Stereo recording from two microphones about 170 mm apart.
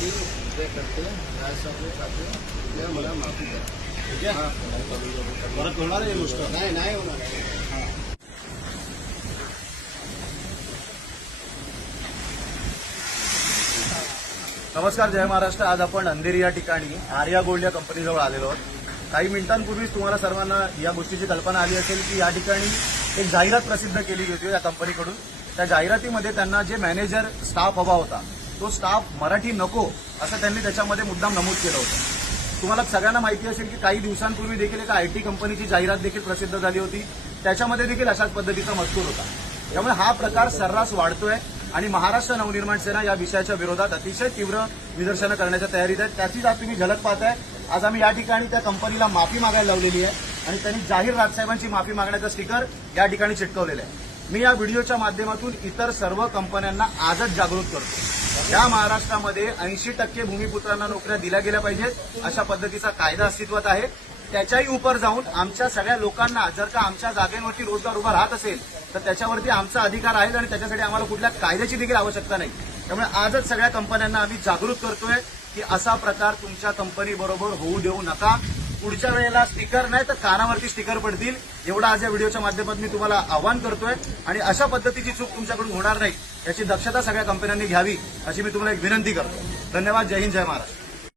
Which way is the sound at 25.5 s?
5° right (ahead or behind).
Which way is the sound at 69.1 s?
5° right (ahead or behind).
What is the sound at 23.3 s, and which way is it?
A man's voice, 15° right (ahead or behind).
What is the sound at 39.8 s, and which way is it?
A man's voice, 5° right (ahead or behind).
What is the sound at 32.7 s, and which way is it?
A man's voice, centre (ahead or behind).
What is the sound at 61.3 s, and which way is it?
Speech, 5° right (ahead or behind).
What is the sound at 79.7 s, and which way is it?
A man's voice, 5° right (ahead or behind).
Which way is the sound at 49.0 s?
30° left (ahead or behind).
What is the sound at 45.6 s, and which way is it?
Speech, 5° right (ahead or behind).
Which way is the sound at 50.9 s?
5° left (ahead or behind).